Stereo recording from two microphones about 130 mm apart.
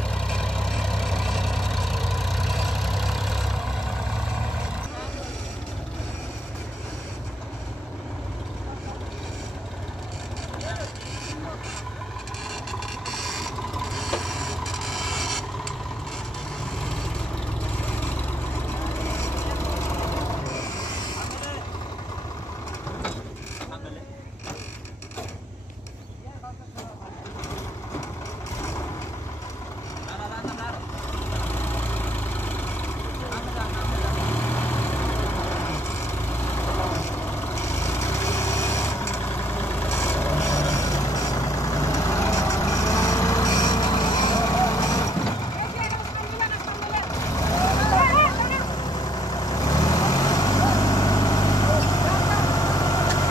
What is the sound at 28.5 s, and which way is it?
Vehicle, 20° left (ahead or behind).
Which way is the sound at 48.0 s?
50° left (ahead or behind).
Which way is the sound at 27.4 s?
25° left (ahead or behind).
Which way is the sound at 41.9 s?
25° left (ahead or behind).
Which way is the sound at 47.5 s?
30° left (ahead or behind).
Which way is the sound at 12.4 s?
Centre (ahead or behind).